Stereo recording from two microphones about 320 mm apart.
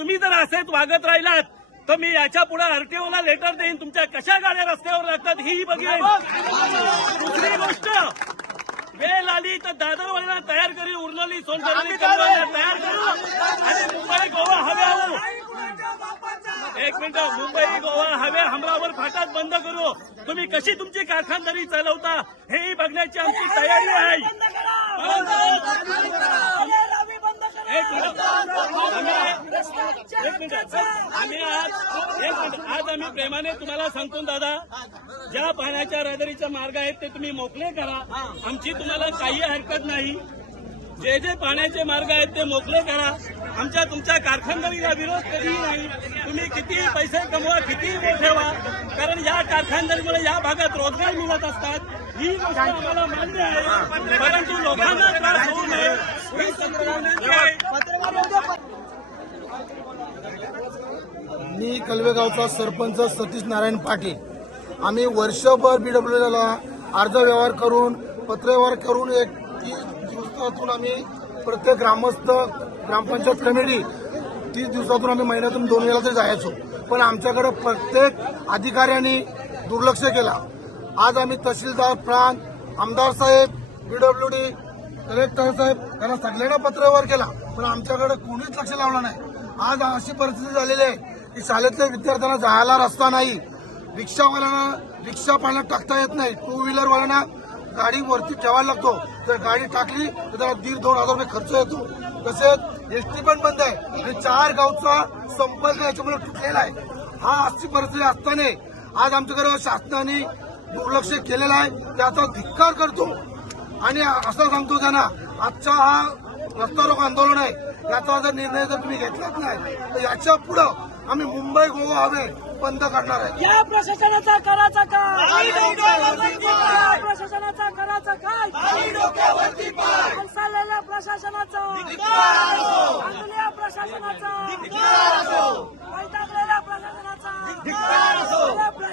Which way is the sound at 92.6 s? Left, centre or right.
Centre.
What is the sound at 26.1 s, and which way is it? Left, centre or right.
Battle cry, centre.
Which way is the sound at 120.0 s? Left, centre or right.
Centre.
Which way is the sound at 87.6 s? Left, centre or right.
Centre.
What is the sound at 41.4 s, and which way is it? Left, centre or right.
A man's voice, centre.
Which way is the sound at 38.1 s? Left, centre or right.
Centre.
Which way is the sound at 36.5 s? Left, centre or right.
Right.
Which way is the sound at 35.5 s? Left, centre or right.
Centre.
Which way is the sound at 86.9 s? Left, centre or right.
Centre.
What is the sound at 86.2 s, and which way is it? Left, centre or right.
A man's voice, centre.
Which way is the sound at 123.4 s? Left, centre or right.
Right.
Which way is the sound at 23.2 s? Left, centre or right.
Right.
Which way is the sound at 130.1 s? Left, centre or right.
Centre.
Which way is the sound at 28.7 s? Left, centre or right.
Right.